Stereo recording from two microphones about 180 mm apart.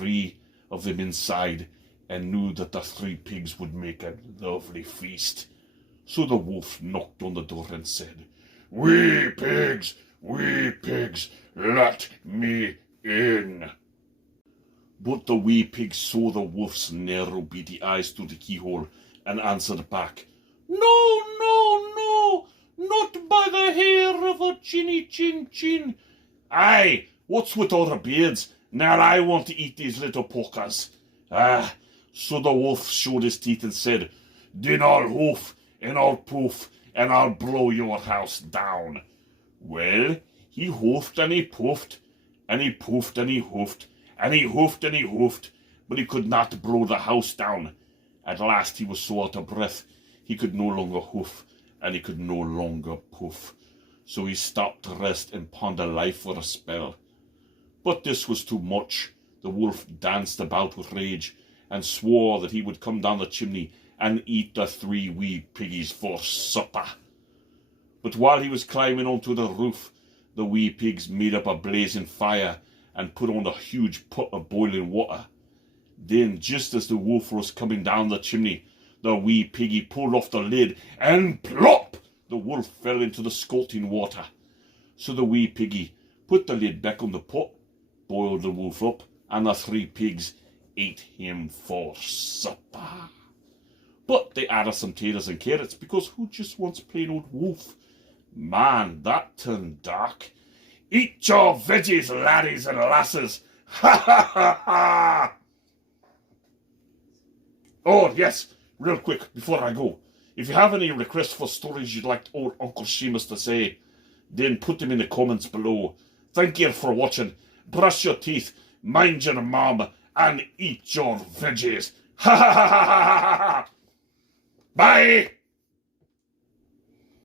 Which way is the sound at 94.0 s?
25° right (ahead or behind).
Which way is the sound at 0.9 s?
25° right (ahead or behind).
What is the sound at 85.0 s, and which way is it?
Speech, 25° right (ahead or behind).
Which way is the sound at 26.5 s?
25° right (ahead or behind).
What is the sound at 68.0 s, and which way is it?
Speech, 25° right (ahead or behind).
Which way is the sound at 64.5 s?
25° right (ahead or behind).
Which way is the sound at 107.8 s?
25° right (ahead or behind).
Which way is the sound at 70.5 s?
25° right (ahead or behind).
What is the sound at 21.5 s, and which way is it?
Child singing, 25° right (ahead or behind).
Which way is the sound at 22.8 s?
25° right (ahead or behind).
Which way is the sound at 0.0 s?
25° right (ahead or behind).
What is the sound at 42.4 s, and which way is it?
Speech, 25° right (ahead or behind).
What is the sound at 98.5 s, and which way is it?
Speech, 25° right (ahead or behind).